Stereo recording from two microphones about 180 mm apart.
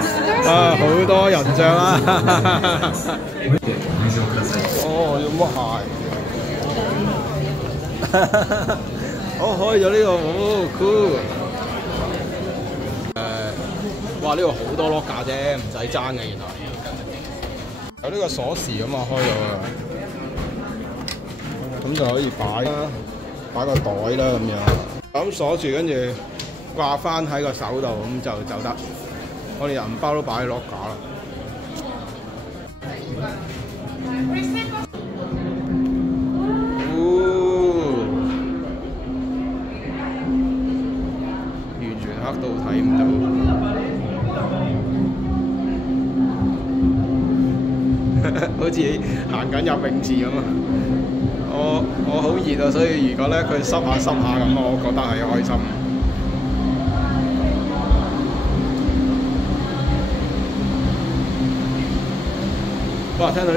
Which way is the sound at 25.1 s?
5° right (ahead or behind).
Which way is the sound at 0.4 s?
5° right (ahead or behind).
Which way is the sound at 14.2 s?
Centre (ahead or behind).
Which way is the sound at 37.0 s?
Centre (ahead or behind).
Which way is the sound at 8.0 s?
20° right (ahead or behind).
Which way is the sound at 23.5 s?
20° right (ahead or behind).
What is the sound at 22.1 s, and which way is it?
Speech, 20° left (ahead or behind).